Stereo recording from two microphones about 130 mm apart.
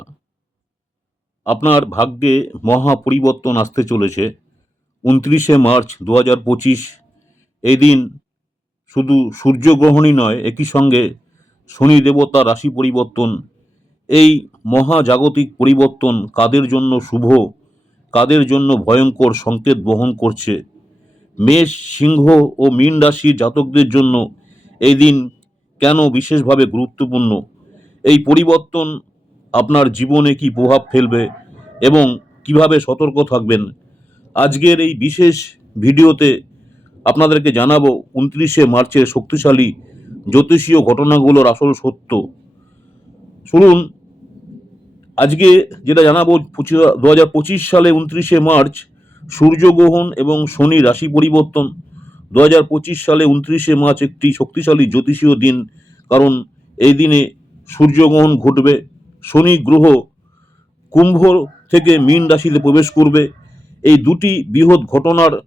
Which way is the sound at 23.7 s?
50° left (ahead or behind).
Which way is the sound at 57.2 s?
20° left (ahead or behind).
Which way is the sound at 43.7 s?
20° left (ahead or behind).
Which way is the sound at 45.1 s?
15° left (ahead or behind).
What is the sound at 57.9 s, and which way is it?
A man's voice, 20° left (ahead or behind).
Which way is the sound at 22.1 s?
10° left (ahead or behind).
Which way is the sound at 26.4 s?
10° left (ahead or behind).